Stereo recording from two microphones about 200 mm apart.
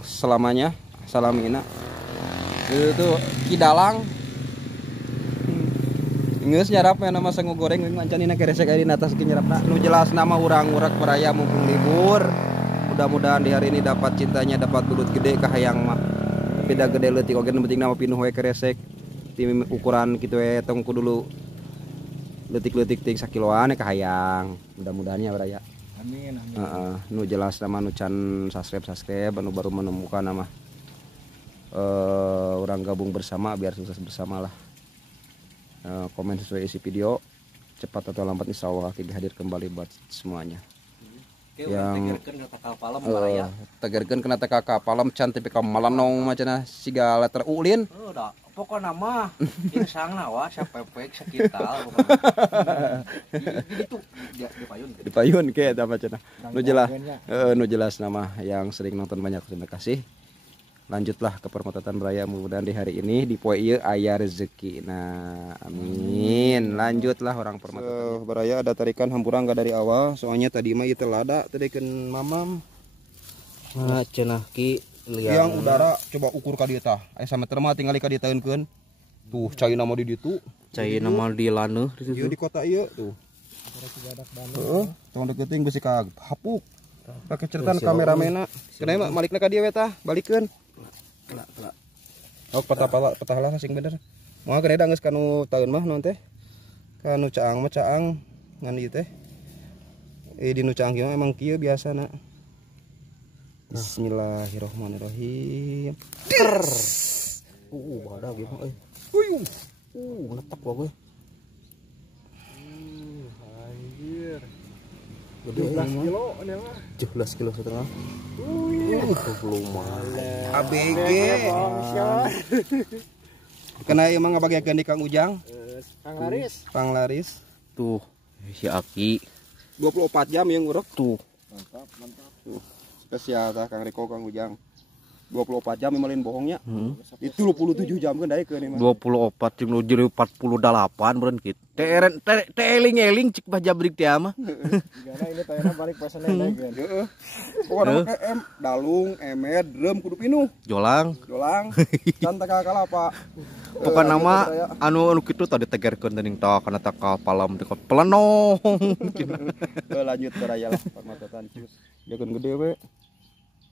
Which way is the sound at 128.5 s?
5° right (ahead or behind).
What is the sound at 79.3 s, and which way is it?
Speech, centre (ahead or behind).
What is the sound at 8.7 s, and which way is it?
Speech, 15° right (ahead or behind).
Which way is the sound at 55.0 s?
5° right (ahead or behind).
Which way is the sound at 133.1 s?
35° right (ahead or behind).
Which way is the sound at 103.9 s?
30° right (ahead or behind).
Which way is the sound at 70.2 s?
40° right (ahead or behind).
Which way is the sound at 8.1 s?
35° right (ahead or behind).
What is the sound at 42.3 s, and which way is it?
Speech, 35° left (ahead or behind).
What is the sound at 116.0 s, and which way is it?
Speech, 10° left (ahead or behind).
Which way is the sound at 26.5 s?
Centre (ahead or behind).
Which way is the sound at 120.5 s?
55° right (ahead or behind).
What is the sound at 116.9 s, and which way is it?
Speech, 20° left (ahead or behind).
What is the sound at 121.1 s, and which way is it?
Music, 45° right (ahead or behind).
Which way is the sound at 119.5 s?
20° left (ahead or behind).